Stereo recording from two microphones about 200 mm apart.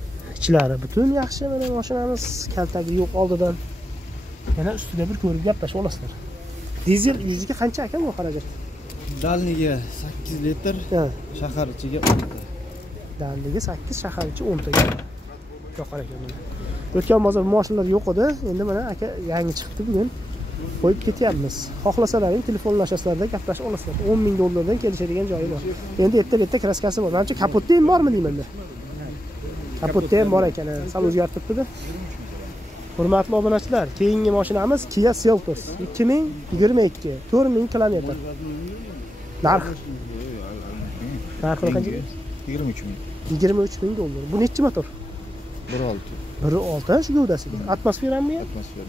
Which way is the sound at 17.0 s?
10° right (ahead or behind).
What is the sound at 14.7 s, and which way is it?
Speech, 15° left (ahead or behind).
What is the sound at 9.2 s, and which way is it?
Speech, 40° left (ahead or behind).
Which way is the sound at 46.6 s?
20° right (ahead or behind).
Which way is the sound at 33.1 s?
5° right (ahead or behind).